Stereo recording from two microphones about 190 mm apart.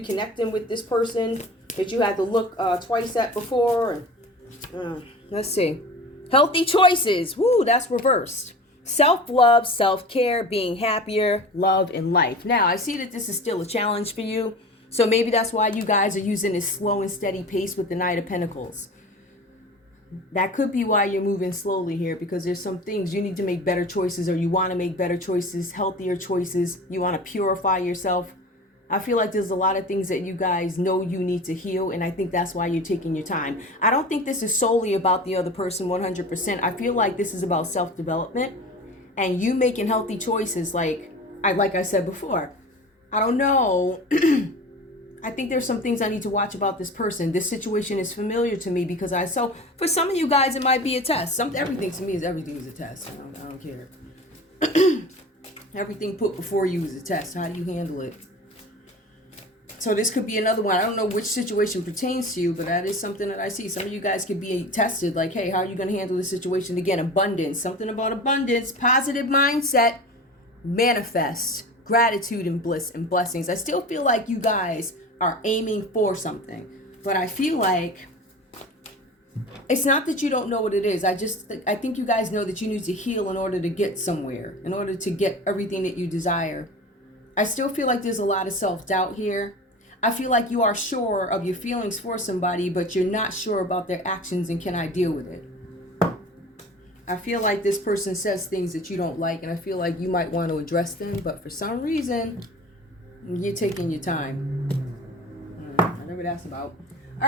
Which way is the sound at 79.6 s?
40° left (ahead or behind).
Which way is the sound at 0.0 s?
25° left (ahead or behind).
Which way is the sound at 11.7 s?
60° left (ahead or behind).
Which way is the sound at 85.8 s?
40° left (ahead or behind).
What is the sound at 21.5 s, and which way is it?
A woman's voice, 45° left (ahead or behind).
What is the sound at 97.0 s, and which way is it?
Speech, 40° left (ahead or behind).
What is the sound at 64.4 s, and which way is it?
A woman's voice, 45° left (ahead or behind).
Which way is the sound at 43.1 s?
45° left (ahead or behind).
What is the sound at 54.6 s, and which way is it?
Speech, 35° left (ahead or behind).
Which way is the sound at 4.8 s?
25° left (ahead or behind).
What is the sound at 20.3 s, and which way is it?
A woman's voice, 40° left (ahead or behind).